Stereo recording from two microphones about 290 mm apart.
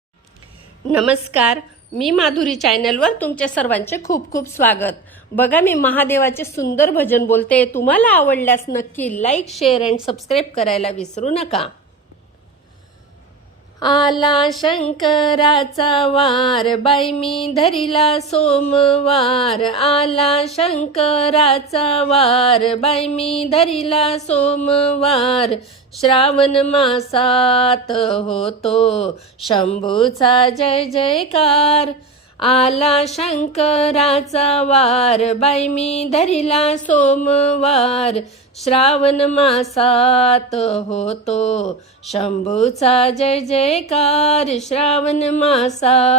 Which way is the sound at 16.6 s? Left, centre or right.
Centre.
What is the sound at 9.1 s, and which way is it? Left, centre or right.
A woman's voice, left.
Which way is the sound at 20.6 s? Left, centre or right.
Left.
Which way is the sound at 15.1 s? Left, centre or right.
Centre.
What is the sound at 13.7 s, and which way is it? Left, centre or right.
A woman's voice, centre.